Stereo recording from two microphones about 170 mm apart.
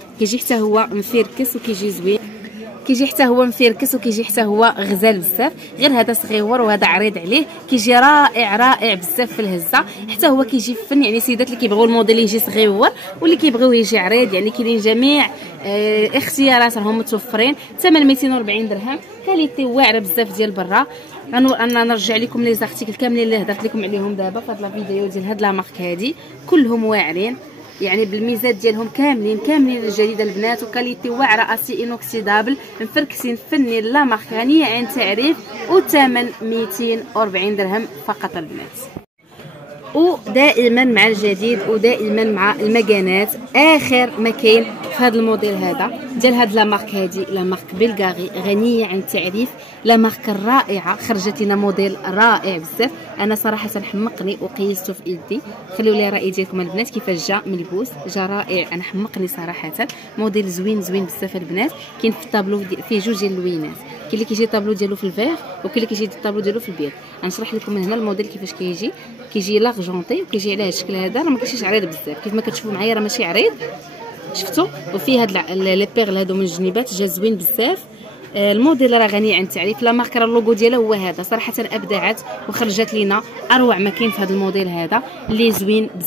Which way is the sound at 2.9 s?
20° left (ahead or behind).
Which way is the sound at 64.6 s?
30° left (ahead or behind).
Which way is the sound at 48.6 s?
40° left (ahead or behind).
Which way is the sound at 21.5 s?
20° left (ahead or behind).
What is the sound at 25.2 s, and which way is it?
Speech, 35° left (ahead or behind).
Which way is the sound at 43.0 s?
15° left (ahead or behind).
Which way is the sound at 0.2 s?
30° left (ahead or behind).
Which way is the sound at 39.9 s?
15° left (ahead or behind).